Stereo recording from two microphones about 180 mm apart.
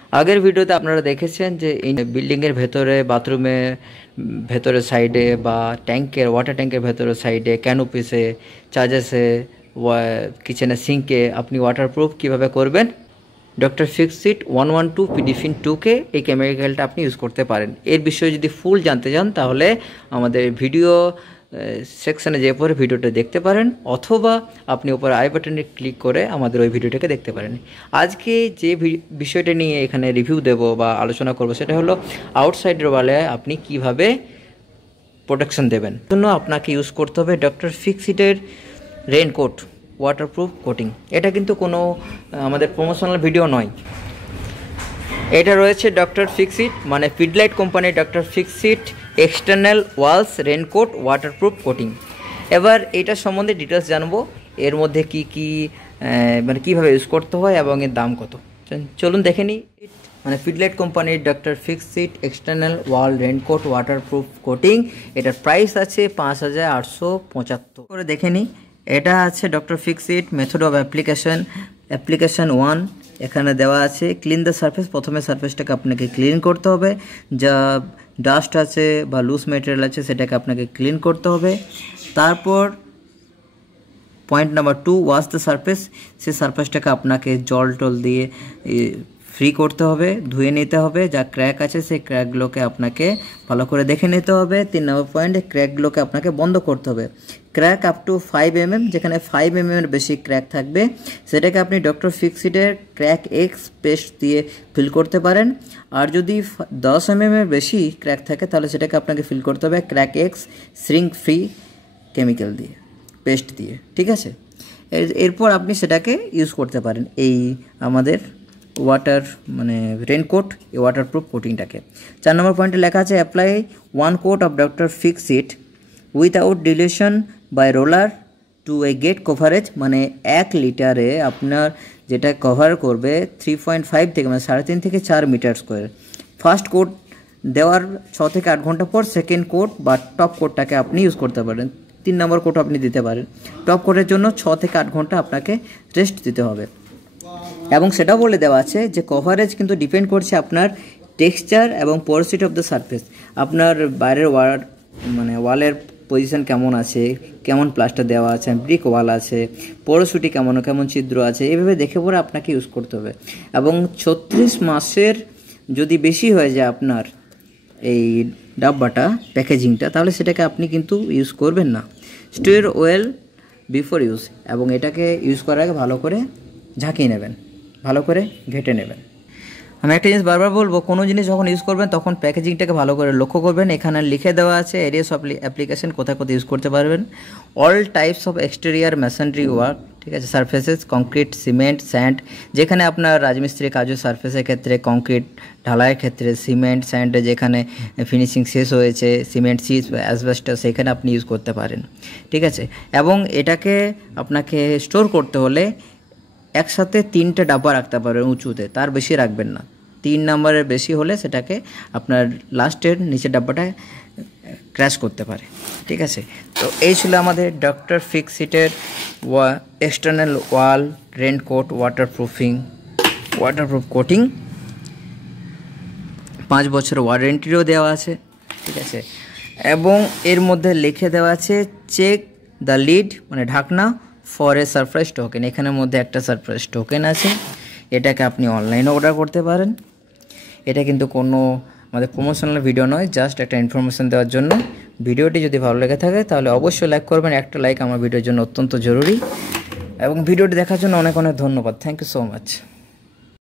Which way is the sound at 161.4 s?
10° left (ahead or behind).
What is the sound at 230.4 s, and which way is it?
Speech, 5° left (ahead or behind).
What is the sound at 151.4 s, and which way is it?
Speech, 15° left (ahead or behind).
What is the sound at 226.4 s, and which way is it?
Speech, 5° left (ahead or behind).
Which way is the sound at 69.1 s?
10° left (ahead or behind).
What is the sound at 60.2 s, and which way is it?
Speech, 15° left (ahead or behind).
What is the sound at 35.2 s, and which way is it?
Speech, centre (ahead or behind).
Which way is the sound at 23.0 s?
Centre (ahead or behind).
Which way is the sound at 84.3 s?
10° left (ahead or behind).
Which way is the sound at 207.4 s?
10° left (ahead or behind).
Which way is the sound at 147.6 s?
15° left (ahead or behind).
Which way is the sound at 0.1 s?
5° right (ahead or behind).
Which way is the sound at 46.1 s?
Centre (ahead or behind).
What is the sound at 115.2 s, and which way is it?
Speech, 15° left (ahead or behind).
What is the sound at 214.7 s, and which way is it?
Speech, 5° left (ahead or behind).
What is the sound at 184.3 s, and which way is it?
Speech, 10° left (ahead or behind).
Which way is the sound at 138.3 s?
15° left (ahead or behind).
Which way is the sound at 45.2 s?
Centre (ahead or behind).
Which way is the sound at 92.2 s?
10° left (ahead or behind).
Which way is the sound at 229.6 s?
Centre (ahead or behind).